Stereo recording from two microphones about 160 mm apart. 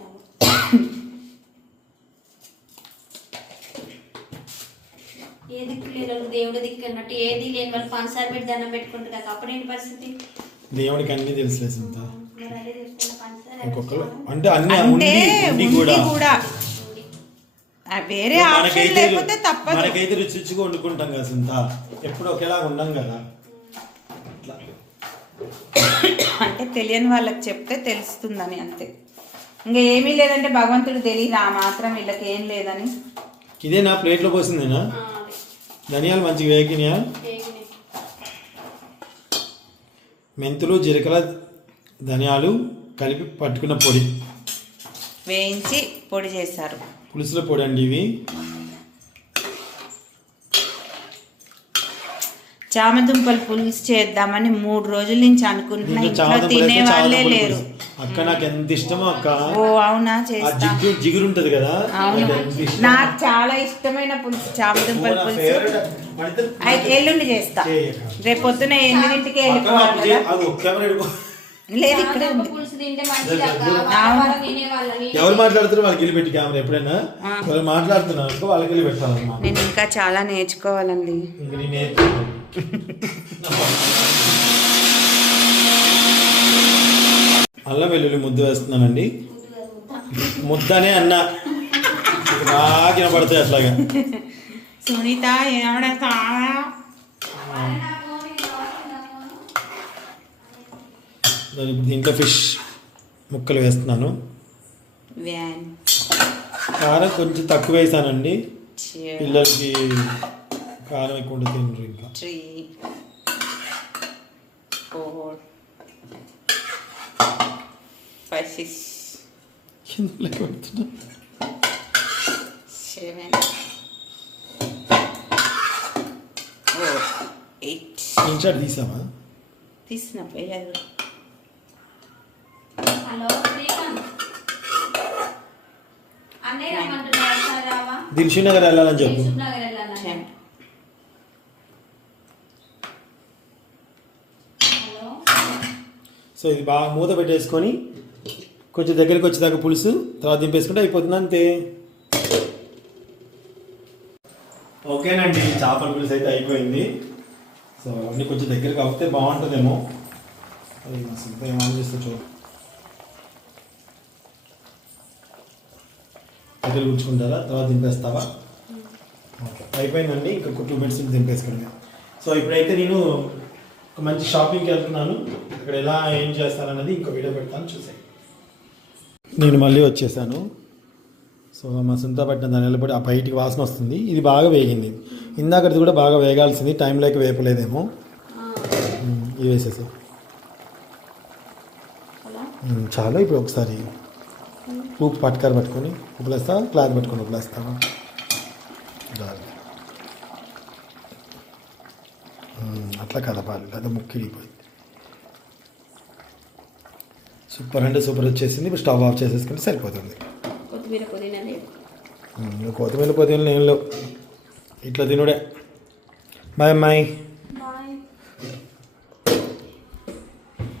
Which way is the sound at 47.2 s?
35° left (ahead or behind).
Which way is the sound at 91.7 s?
5° left (ahead or behind).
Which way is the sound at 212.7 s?
10° left (ahead or behind).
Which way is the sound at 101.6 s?
35° left (ahead or behind).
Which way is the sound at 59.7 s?
5° left (ahead or behind).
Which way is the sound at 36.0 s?
40° left (ahead or behind).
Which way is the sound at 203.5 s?
10° left (ahead or behind).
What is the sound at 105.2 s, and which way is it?
Speech, 5° left (ahead or behind).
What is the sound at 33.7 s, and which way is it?
Speech, 40° left (ahead or behind).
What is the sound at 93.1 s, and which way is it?
Speech, 40° left (ahead or behind).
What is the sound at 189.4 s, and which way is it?
A man's voice, 35° left (ahead or behind).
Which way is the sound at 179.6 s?
40° left (ahead or behind).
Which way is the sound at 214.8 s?
10° left (ahead or behind).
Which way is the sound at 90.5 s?
35° left (ahead or behind).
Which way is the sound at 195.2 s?
30° left (ahead or behind).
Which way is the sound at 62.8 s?
10° right (ahead or behind).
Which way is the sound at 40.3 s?
35° left (ahead or behind).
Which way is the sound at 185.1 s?
20° left (ahead or behind).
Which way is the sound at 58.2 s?
35° left (ahead or behind).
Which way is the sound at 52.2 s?
Centre (ahead or behind).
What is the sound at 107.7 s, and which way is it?
Speech, 40° left (ahead or behind).